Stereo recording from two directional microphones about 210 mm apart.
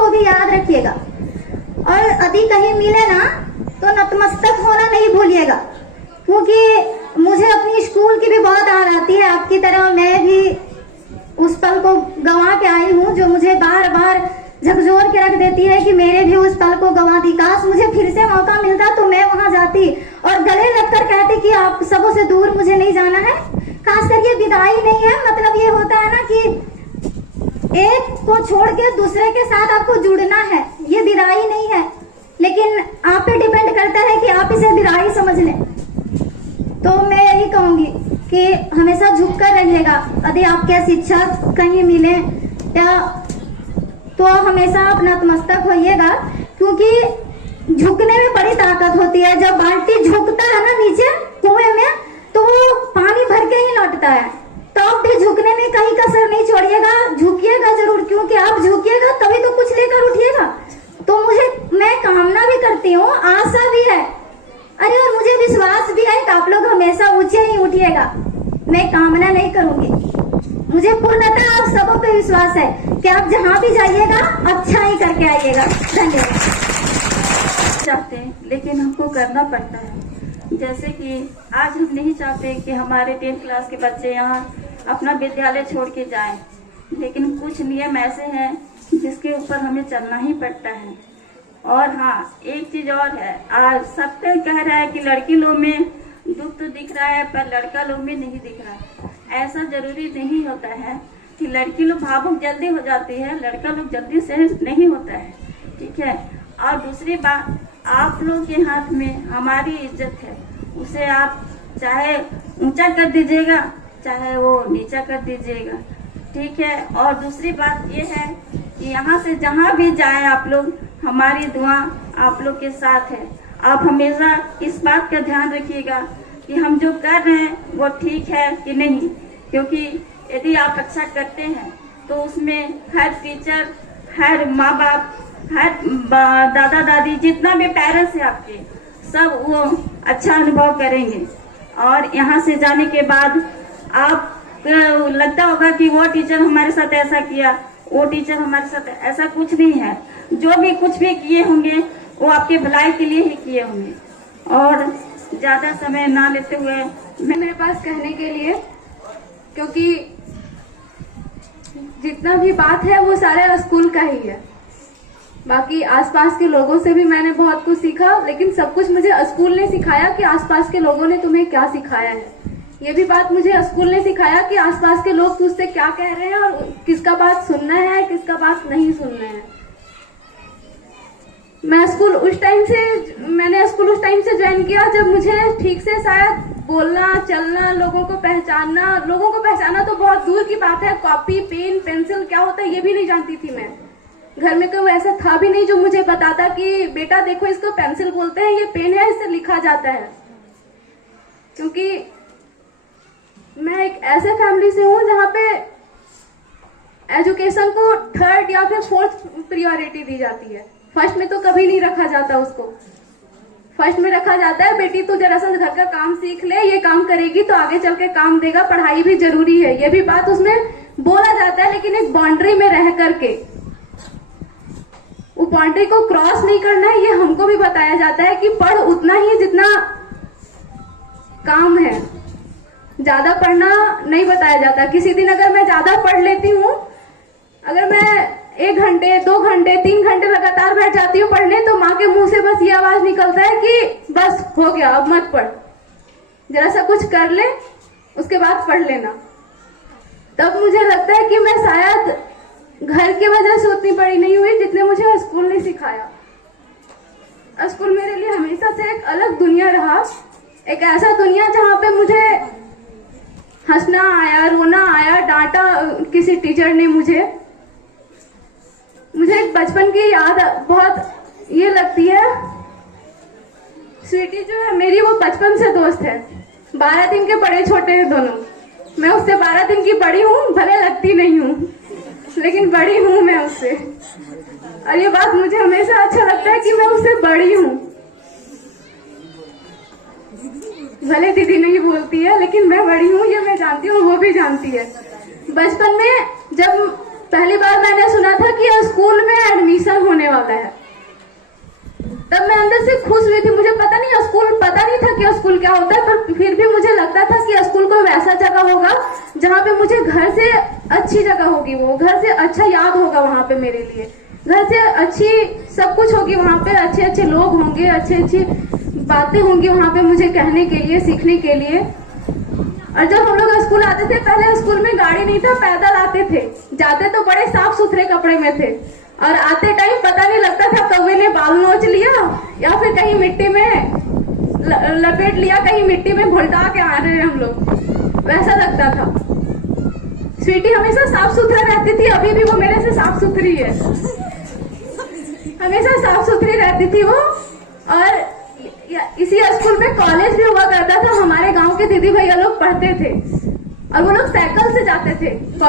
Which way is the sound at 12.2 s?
45° left (ahead or behind).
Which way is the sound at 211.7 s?
45° left (ahead or behind).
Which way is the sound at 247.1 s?
45° left (ahead or behind).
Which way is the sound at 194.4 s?
45° left (ahead or behind).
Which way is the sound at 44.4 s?
40° left (ahead or behind).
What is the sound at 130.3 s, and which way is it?
Speech, 40° left (ahead or behind).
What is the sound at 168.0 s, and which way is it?
A woman's voice, 45° left (ahead or behind).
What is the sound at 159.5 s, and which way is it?
A man's voice, 45° left (ahead or behind).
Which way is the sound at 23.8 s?
40° left (ahead or behind).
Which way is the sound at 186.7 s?
45° left (ahead or behind).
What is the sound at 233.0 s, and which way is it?
A woman's voice, 45° left (ahead or behind).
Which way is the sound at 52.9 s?
40° left (ahead or behind).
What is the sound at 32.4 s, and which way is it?
A woman's voice, 40° left (ahead or behind).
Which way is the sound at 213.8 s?
45° left (ahead or behind).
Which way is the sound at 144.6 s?
45° left (ahead or behind).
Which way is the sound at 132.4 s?
40° left (ahead or behind).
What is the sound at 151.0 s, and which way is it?
A man's voice, 45° left (ahead or behind).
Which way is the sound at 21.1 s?
40° left (ahead or behind).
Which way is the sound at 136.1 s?
45° left (ahead or behind).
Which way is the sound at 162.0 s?
40° left (ahead or behind).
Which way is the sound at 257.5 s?
45° left (ahead or behind).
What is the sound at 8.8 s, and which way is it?
Speech, 40° left (ahead or behind).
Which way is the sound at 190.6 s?
45° left (ahead or behind).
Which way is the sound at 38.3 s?
45° left (ahead or behind).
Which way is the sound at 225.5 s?
45° left (ahead or behind).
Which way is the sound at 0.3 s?
40° left (ahead or behind).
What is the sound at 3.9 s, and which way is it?
A man's voice, 40° left (ahead or behind).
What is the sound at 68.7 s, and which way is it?
A woman's voice, 40° left (ahead or behind).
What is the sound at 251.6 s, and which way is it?
A woman's voice, 45° left (ahead or behind).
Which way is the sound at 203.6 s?
45° left (ahead or behind).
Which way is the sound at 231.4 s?
45° left (ahead or behind).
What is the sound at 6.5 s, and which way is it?
A man's voice, 45° left (ahead or behind).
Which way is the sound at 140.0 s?
40° left (ahead or behind).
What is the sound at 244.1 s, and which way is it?
A woman's voice, 45° left (ahead or behind).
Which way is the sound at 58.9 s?
40° left (ahead or behind).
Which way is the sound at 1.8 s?
45° left (ahead or behind).